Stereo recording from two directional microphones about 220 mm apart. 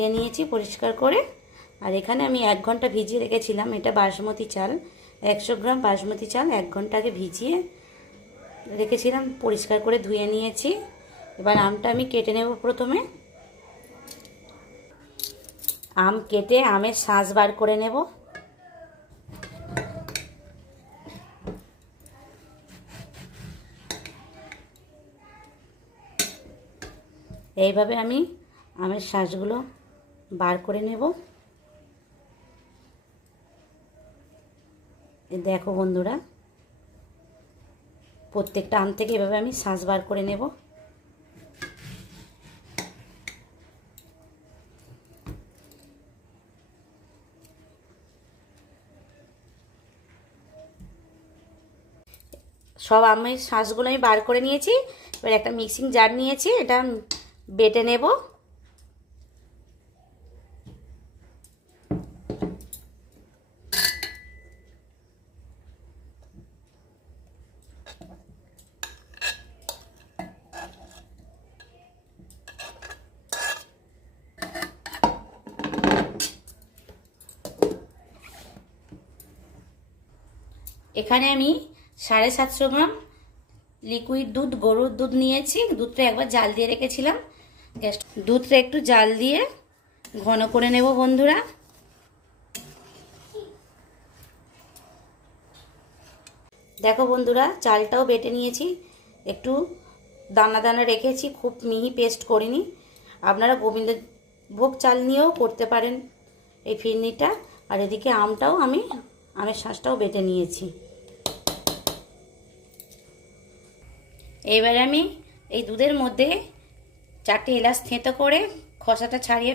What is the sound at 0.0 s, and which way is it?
A woman's voice, 30° left (ahead or behind).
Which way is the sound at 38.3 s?
25° left (ahead or behind).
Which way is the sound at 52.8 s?
20° left (ahead or behind).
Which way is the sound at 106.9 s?
30° left (ahead or behind).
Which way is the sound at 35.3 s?
25° left (ahead or behind).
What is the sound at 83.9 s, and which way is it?
Speech, 40° left (ahead or behind).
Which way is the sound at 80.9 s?
40° left (ahead or behind).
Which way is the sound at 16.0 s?
25° left (ahead or behind).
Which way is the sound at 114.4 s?
35° left (ahead or behind).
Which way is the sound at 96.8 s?
30° left (ahead or behind).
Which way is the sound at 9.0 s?
30° left (ahead or behind).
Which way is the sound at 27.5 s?
25° left (ahead or behind).